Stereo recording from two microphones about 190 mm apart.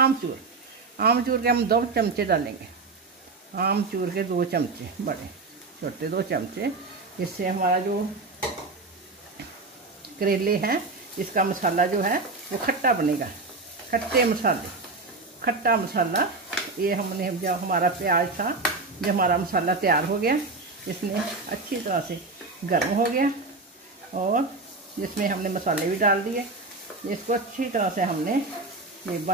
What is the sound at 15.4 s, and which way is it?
Speech, 55° right (ahead or behind).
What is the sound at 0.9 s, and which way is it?
Speech, 55° right (ahead or behind).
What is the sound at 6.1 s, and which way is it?
Speech, 55° right (ahead or behind).